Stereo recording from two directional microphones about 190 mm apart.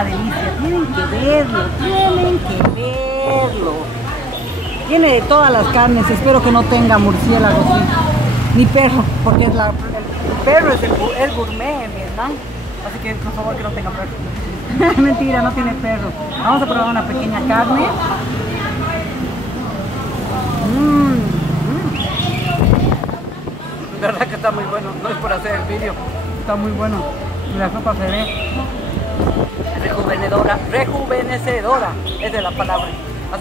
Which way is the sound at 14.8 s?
5° right (ahead or behind).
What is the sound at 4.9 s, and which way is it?
Speech, 30° right (ahead or behind).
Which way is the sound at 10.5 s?
20° right (ahead or behind).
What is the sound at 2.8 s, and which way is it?
Speech, 30° right (ahead or behind).